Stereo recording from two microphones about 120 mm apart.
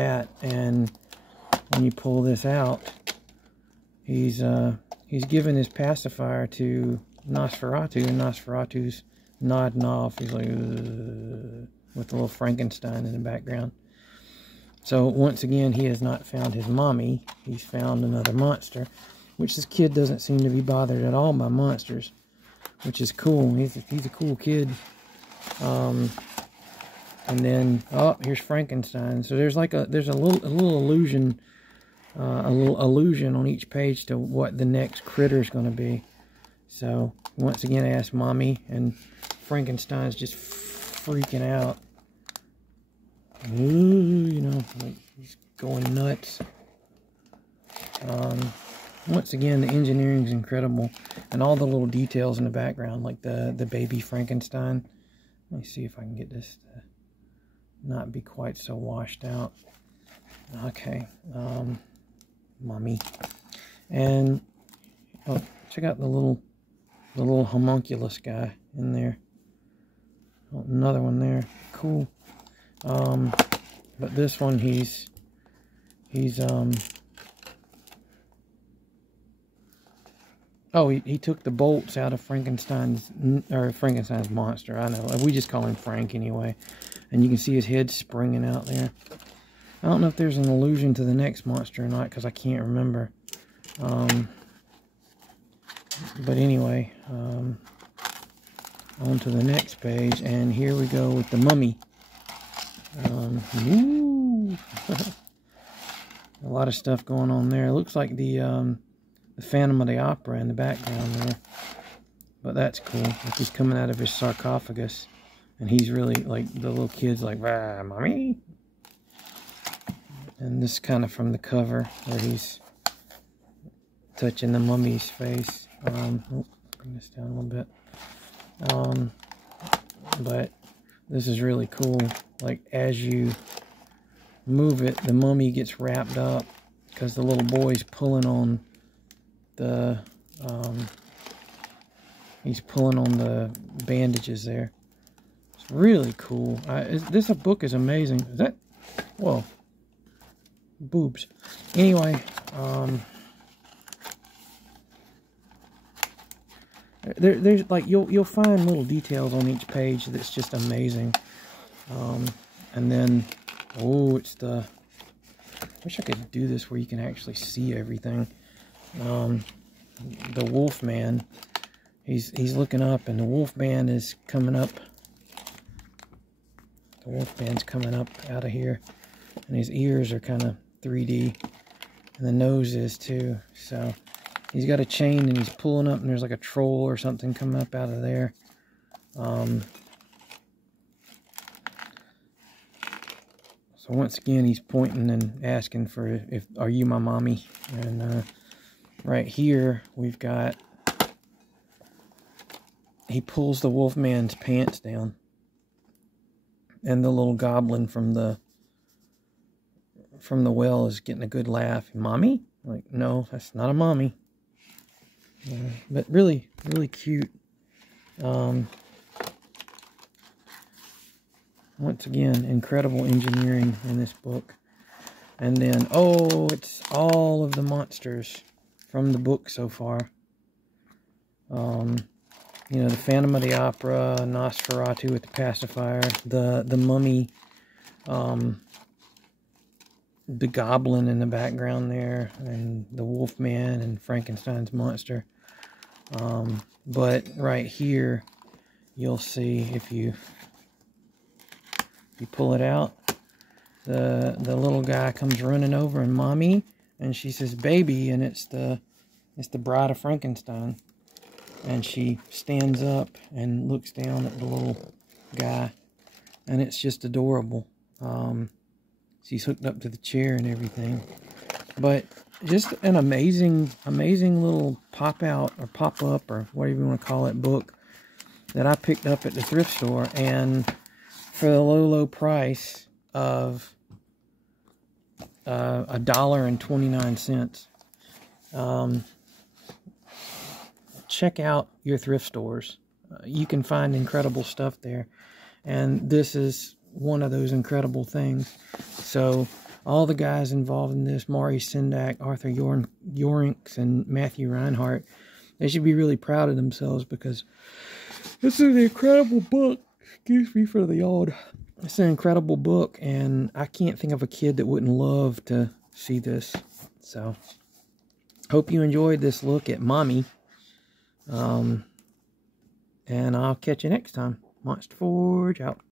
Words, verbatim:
that, and when you pull this out, he's uh, he's given his pacifier to Nosferatu, and Nosferatu's nodding off. He's like, ugh, with a little Frankenstein in the background. So once again, he has not found his mommy. He's found another monster, which this kid doesn't seem to be bothered at all by monsters, which is cool. He's a, he's a cool kid. Um, and then, oh, here's Frankenstein. So there's like a there's a little a little illusion, uh, a little illusion on each page to what the next critter is going to be. So once again, I asked Mommy, and Frankenstein's just freaking out. Ooh, you know, like he's going nuts. Um, once again, the engineering is incredible, and all the little details in the background, like the the baby Frankenstein. Let me see if I can get this to not be quite so washed out. Okay, um, Mommy, and oh, check out the little the little homunculus guy in there. Oh, another one there, cool. Um, but this one, he's he's um. Oh, he, he took the bolts out of Frankenstein's, or Frankenstein's monster, I know. We just call him Frank anyway. And you can see his head springing out there. I don't know if there's an allusion to the next monster or not, because I can't remember. Um, but anyway, um, on to the next page. And here we go with the mummy. Um, ooh. A lot of stuff going on there. It looks like the... Um, The Phantom of the Opera in the background there, but that's cool. Like he's coming out of his sarcophagus, and he's really like the little kid's like, "Rah, mommy!" And this is kind of from the cover where he's touching the mummy's face. Um, oh, bring this down a little bit. Um, but this is really cool. Like as you move it, the mummy gets wrapped up because the little boy's pulling on. The um, he's pulling on the bandages there. It's really cool. I, is, this a book is amazing. Is that? Whoa, boobs. Anyway, um, there, there's like you'll you'll find little details on each page that's just amazing. Um, and then, oh, it's the. I wish I could do this where you can actually see everything. Um, the Wolfman, he's he's looking up, and the Wolfman is coming up The Wolfman's coming up out of here, and his ears are kind of three D, and the nose is too. So he's got a chain and he's pulling up, and there's like a troll or something coming up out of there. Um, so once again, he's pointing and asking for, if, are you my mommy? And uh, right here, we've got, he pulls the Wolfman's pants down. And the little goblin from the, from the well is getting a good laugh. Mommy? Like, no, that's not a mommy. Uh, but really, really cute. Um... Once again, incredible engineering in this book. And then, oh, it's all of the monsters from the book so far. Um, you know, the Phantom of the Opera, Nosferatu with the pacifier, the, the mummy, um, the goblin in the background there, and the Wolfman and Frankenstein's monster. Um, but right here, you'll see if you... You pull it out, the the little guy comes running over, and mommy, and she says baby, and it's the it's the Bride of Frankenstein, and she stands up and looks down at the little guy, and it's just adorable. Um, she's hooked up to the chair and everything, but just an amazing amazing little pop out or pop up or whatever you want to call it book that I picked up at the thrift store, and for the low, low price of uh, a dollar and twenty-nine cents. Um, check out your thrift stores. Uh, you can find incredible stuff there. And this is one of those incredible things. So, all the guys involved in this, Maurice Sendak, Arthur Yor Yorinks, and Matthew Reinhardt, they should be really proud of themselves, because this is an incredible book. Excuse me for the odd. It's an incredible book, and I can't think of a kid that wouldn't love to see this. So, hope you enjoyed this look at Mommy. Um, and I'll catch you next time. Monster Forge out.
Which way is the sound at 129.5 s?
Centre (ahead or behind).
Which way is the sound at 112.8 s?
10° right (ahead or behind).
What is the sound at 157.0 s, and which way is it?
Speech, 15° left (ahead or behind).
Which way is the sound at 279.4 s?
15° left (ahead or behind).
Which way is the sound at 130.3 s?
20° left (ahead or behind).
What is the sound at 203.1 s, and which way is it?
Speech, centre (ahead or behind).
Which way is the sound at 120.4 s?
5° left (ahead or behind).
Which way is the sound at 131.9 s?
10° right (ahead or behind).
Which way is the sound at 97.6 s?
5° left (ahead or behind).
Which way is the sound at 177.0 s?
Centre (ahead or behind).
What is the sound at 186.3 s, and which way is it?
Speech, 5° left (ahead or behind).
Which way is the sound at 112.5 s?
5° left (ahead or behind).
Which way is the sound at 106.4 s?
5° left (ahead or behind).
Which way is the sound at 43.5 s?
5° left (ahead or behind).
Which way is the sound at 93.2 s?
5° right (ahead or behind).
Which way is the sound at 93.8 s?
10° left (ahead or behind).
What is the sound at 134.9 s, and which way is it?
Speech, 10° right (ahead or behind).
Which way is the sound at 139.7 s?
10° right (ahead or behind).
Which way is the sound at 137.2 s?
10° right (ahead or behind).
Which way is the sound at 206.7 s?
Centre (ahead or behind).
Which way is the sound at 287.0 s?
Centre (ahead or behind).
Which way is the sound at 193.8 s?
5° left (ahead or behind).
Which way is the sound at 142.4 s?
10° left (ahead or behind).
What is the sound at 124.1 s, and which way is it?
Speech, 5° left (ahead or behind).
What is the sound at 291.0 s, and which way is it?
Speech, 5° right (ahead or behind).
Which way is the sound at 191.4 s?
20° left (ahead or behind).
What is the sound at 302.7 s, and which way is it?
Speech, 5° left (ahead or behind).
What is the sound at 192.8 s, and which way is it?
Crushing, 15° left (ahead or behind).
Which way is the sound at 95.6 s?
Centre (ahead or behind).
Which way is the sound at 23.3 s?
20° left (ahead or behind).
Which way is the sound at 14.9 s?
5° left (ahead or behind).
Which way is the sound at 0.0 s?
20° left (ahead or behind).